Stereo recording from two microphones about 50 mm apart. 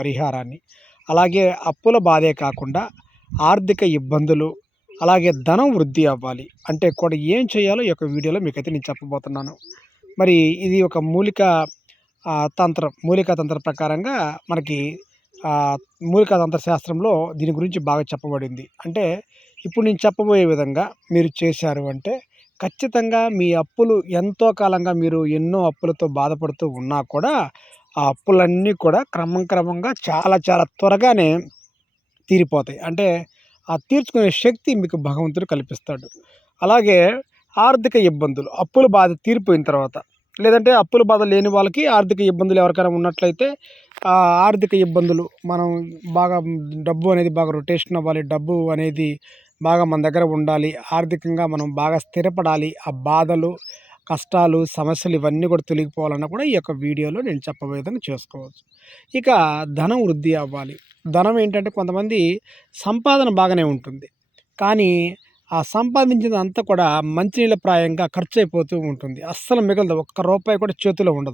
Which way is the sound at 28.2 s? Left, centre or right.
Left.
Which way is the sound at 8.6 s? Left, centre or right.
Left.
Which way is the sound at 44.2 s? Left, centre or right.
Right.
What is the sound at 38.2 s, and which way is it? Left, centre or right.
A man's voice, left.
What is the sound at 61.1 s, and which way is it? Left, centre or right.
Speech, right.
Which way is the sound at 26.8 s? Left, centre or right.
Centre.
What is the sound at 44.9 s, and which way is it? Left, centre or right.
Speech, right.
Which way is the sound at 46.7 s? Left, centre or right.
Right.